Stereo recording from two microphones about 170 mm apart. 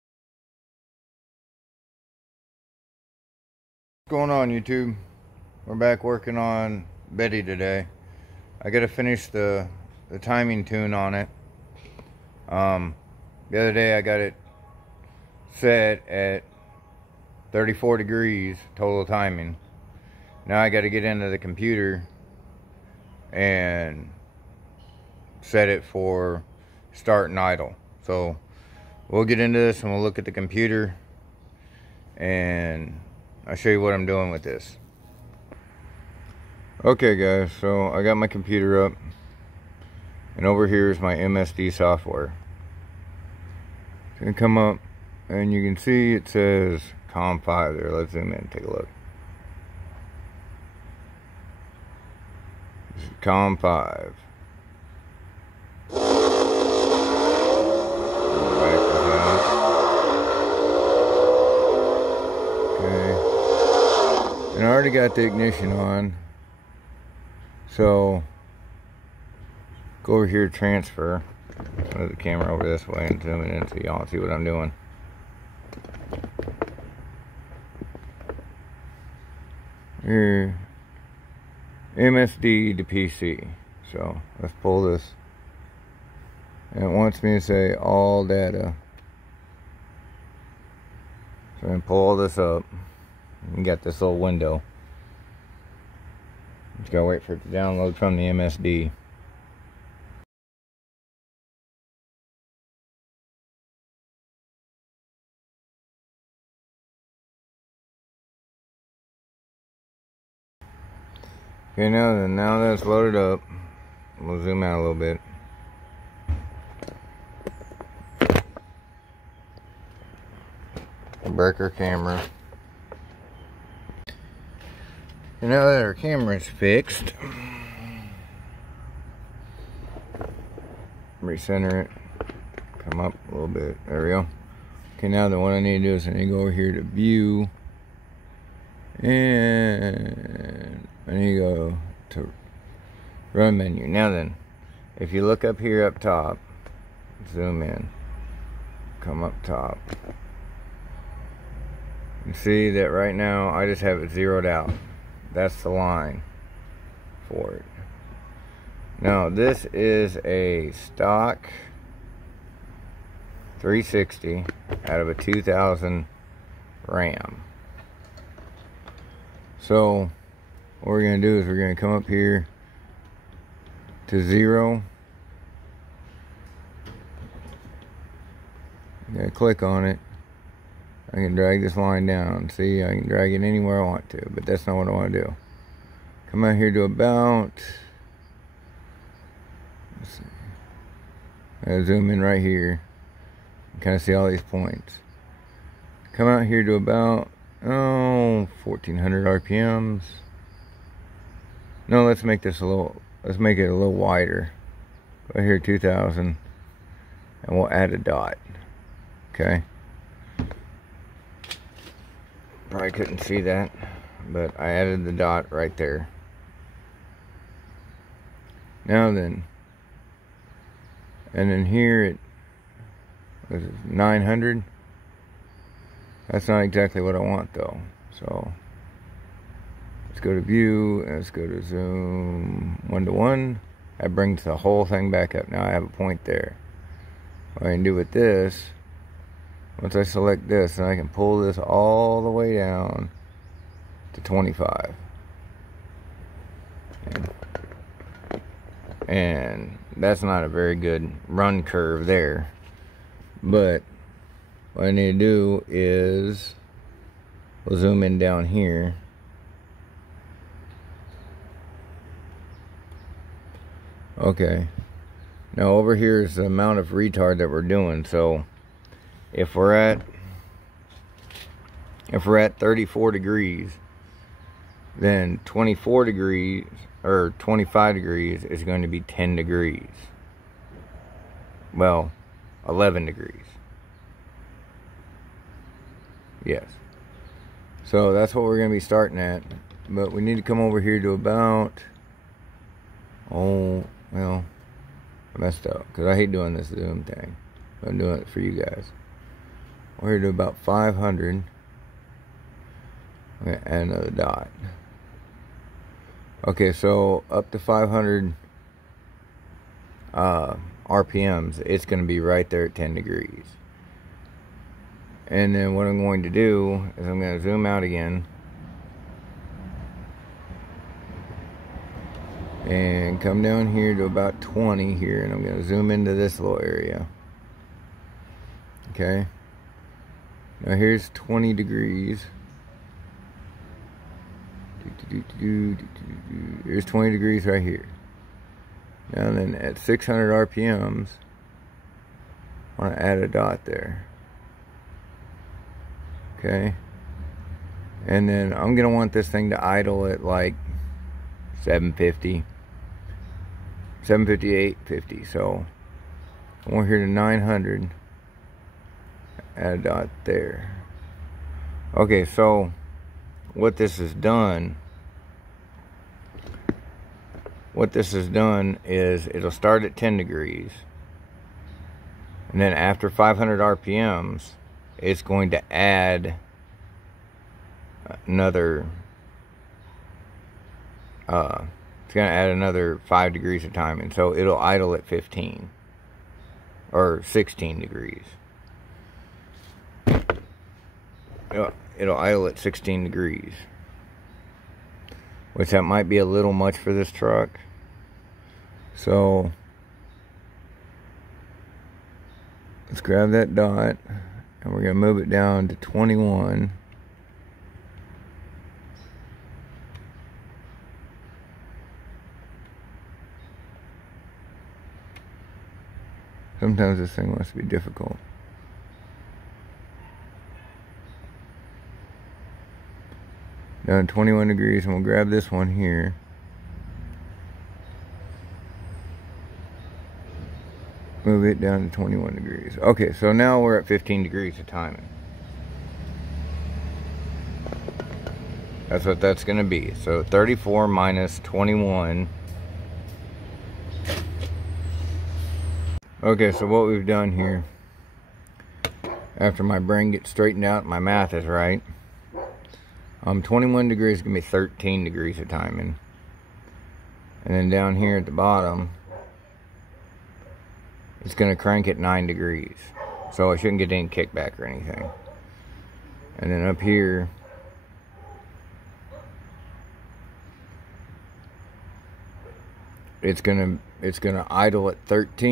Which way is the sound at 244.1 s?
20° right (ahead or behind).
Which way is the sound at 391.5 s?
5° right (ahead or behind).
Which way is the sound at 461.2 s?
25° right (ahead or behind).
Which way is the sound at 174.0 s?
20° right (ahead or behind).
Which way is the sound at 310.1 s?
15° right (ahead or behind).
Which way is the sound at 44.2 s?
10° right (ahead or behind).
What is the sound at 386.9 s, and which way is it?
Speech, 10° right (ahead or behind).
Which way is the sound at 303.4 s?
25° right (ahead or behind).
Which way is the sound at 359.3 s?
10° right (ahead or behind).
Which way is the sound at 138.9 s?
30° right (ahead or behind).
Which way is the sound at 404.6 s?
20° right (ahead or behind).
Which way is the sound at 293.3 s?
25° right (ahead or behind).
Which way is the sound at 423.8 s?
15° right (ahead or behind).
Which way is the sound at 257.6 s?
30° right (ahead or behind).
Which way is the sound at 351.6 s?
10° right (ahead or behind).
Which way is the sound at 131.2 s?
10° right (ahead or behind).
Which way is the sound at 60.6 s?
5° left (ahead or behind).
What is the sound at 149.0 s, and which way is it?
Speech, 15° right (ahead or behind).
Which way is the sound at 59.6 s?
15° right (ahead or behind).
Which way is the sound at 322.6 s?
20° right (ahead or behind).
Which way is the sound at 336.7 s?
20° right (ahead or behind).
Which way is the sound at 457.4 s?
20° right (ahead or behind).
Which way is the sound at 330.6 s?
20° right (ahead or behind).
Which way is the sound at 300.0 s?
20° right (ahead or behind).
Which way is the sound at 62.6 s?
15° right (ahead or behind).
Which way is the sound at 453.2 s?
25° right (ahead or behind).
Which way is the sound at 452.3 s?
55° left (ahead or behind).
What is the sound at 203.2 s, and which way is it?
Speech, 10° left (ahead or behind).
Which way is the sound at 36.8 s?
5° right (ahead or behind).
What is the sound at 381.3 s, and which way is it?
Speech, 10° right (ahead or behind).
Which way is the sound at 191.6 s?
20° right (ahead or behind).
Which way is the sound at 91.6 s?
15° left (ahead or behind).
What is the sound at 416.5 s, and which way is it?
Speech, 15° right (ahead or behind).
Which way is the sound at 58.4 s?
5° left (ahead or behind).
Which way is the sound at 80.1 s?
10° left (ahead or behind).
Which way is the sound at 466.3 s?
15° right (ahead or behind).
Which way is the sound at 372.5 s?
10° right (ahead or behind).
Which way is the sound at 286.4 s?
10° right (ahead or behind).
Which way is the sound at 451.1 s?
10° right (ahead or behind).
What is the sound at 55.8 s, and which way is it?
Vehicle, 5° left (ahead or behind).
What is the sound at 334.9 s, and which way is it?
Speech, 20° right (ahead or behind).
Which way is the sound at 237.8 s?
10° right (ahead or behind).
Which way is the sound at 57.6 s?
15° right (ahead or behind).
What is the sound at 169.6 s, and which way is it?
Speech, 25° right (ahead or behind).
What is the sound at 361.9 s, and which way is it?
Speech, 10° right (ahead or behind).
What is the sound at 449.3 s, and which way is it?
Speech, 25° right (ahead or behind).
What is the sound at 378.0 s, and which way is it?
Speech, 5° right (ahead or behind).